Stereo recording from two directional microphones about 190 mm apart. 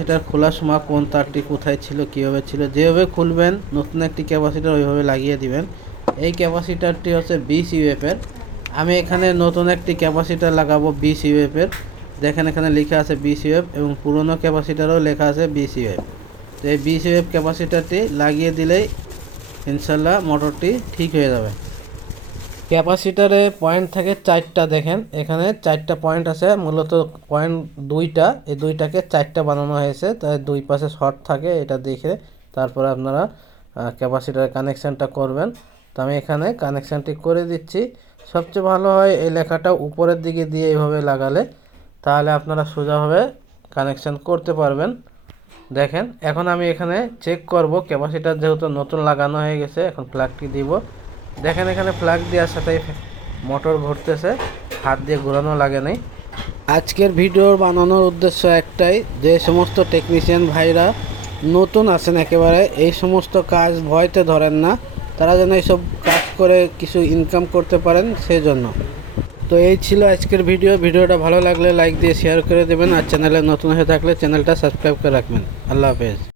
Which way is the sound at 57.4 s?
40° right (ahead or behind).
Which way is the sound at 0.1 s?
40° right (ahead or behind).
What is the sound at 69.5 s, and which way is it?
Speech, 45° right (ahead or behind).